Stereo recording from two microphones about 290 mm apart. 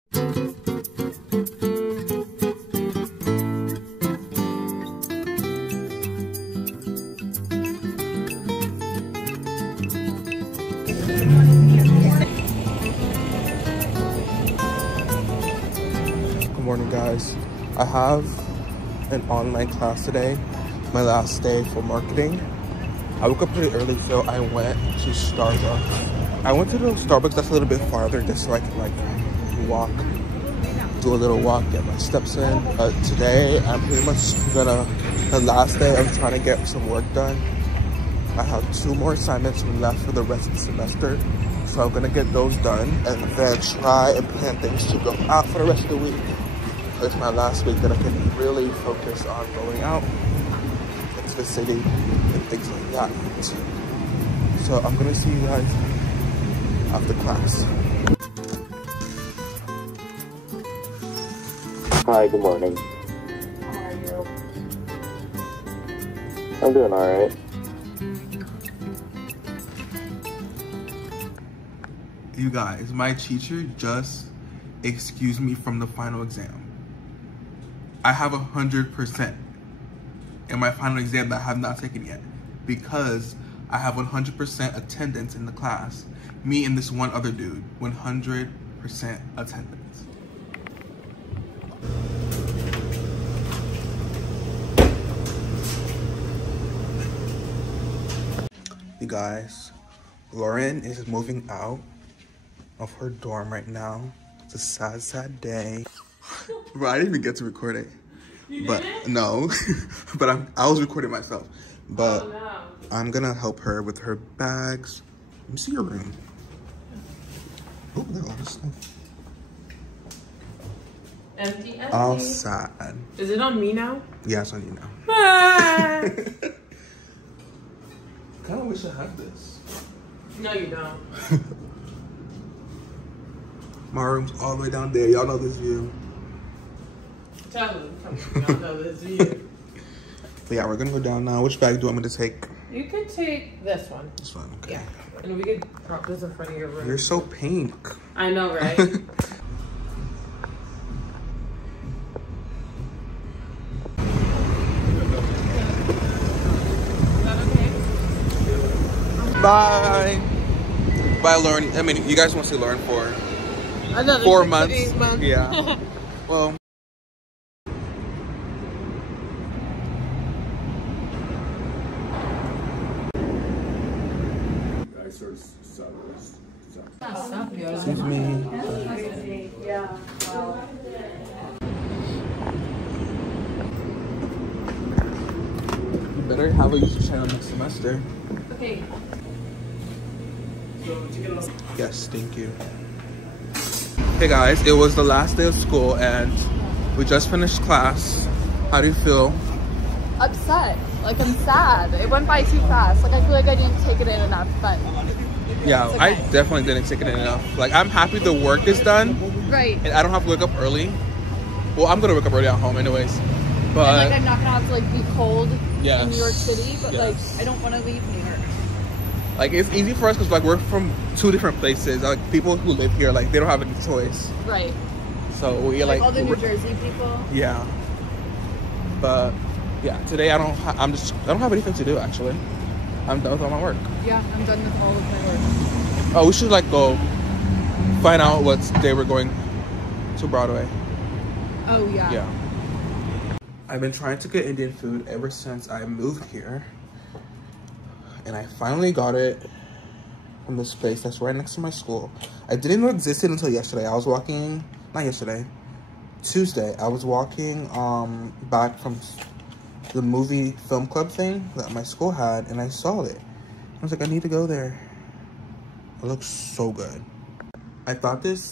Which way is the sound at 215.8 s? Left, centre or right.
Centre.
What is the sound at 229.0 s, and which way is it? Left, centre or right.
Speech, centre.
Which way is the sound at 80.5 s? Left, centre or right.
Centre.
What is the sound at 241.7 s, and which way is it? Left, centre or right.
Speech, left.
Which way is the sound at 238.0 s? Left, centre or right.
Centre.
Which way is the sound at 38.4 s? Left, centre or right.
Centre.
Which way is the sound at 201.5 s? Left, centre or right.
Centre.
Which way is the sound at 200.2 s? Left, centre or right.
Centre.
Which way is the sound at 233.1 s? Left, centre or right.
Centre.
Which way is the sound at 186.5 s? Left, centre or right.
Centre.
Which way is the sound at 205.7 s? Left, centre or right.
Centre.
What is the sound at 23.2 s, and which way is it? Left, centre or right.
Speech, centre.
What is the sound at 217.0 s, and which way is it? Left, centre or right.
Speech, left.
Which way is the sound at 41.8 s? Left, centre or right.
Centre.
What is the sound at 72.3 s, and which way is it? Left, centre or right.
A man's voice, centre.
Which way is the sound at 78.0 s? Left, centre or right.
Centre.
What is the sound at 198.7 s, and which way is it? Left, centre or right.
Speech, centre.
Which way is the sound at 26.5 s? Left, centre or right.
Centre.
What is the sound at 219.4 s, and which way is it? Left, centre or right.
Speech, centre.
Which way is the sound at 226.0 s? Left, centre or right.
Left.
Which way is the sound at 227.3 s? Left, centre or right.
Centre.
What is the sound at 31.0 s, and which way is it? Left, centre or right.
Speech, centre.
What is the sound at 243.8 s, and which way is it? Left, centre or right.
Speech, centre.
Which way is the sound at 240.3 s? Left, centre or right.
Centre.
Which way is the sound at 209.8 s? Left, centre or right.
Centre.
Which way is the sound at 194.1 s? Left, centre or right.
Centre.